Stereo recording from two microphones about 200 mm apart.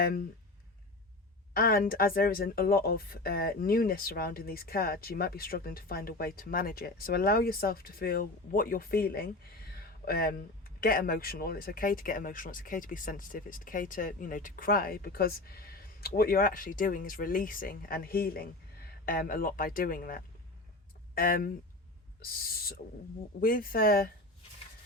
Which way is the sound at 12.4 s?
40° left (ahead or behind).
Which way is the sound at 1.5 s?
45° left (ahead or behind).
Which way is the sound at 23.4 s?
45° left (ahead or behind).